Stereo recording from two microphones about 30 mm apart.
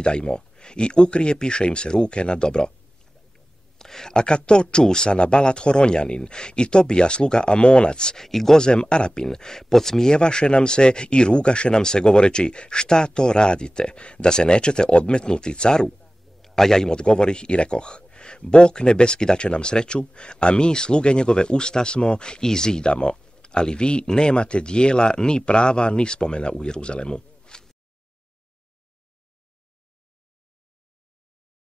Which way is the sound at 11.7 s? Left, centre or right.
Left.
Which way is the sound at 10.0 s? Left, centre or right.
Left.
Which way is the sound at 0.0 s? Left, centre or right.
Left.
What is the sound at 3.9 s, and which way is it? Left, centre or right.
Speech, left.